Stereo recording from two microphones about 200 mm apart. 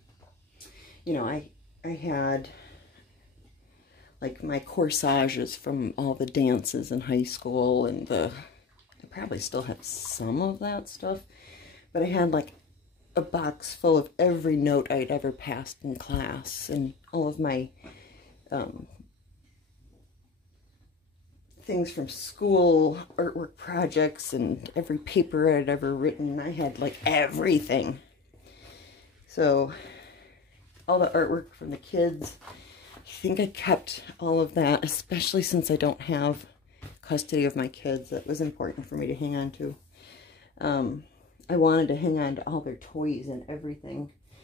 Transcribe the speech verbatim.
you know, I, I had like my corsages from all the dances in high school, and the, I probably still have some of that stuff, but I had like a box full of every note I'd ever passed in class, and all of my um, things from school, artwork projects, and every paper I'd ever written. I had like everything. So all the artwork from the kids, I think I kept all of that, especially since I don't have custody of my kids. That was important for me to hang on to. Um, I wanted to hang on to all their toys and everything.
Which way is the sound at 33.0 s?
55° left (ahead or behind).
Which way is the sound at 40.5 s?
55° left (ahead or behind).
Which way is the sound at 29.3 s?
55° left (ahead or behind).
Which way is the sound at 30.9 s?
55° left (ahead or behind).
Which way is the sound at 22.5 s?
55° left (ahead or behind).